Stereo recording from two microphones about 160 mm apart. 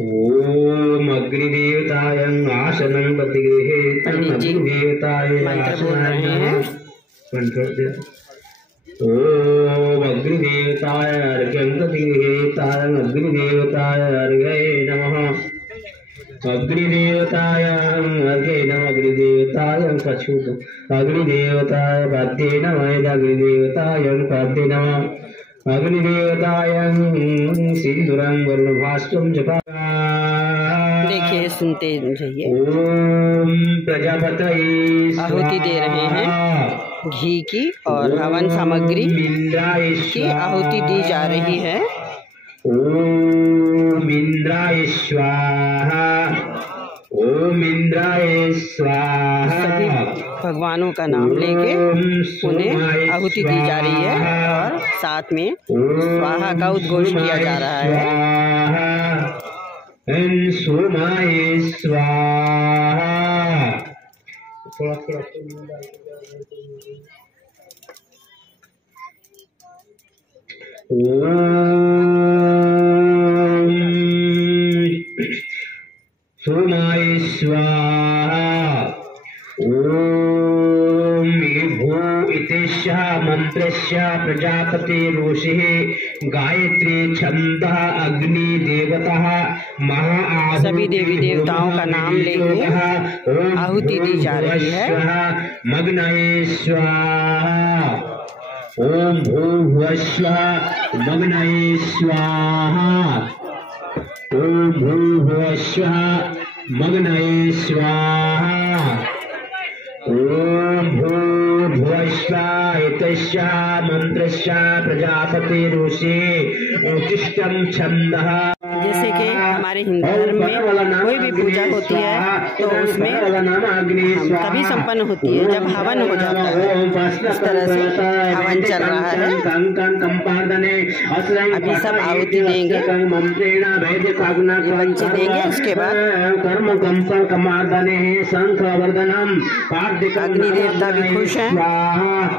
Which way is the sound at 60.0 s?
5° right (ahead or behind).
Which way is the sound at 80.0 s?
Centre (ahead or behind).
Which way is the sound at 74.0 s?
15° right (ahead or behind).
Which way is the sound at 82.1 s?
Centre (ahead or behind).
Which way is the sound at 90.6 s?
10° left (ahead or behind).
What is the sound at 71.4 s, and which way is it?
Music, 30° right (ahead or behind).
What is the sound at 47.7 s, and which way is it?
Mantra, 20° right (ahead or behind).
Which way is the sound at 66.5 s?
20° right (ahead or behind).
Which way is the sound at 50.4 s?
10° left (ahead or behind).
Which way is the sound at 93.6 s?
15° left (ahead or behind).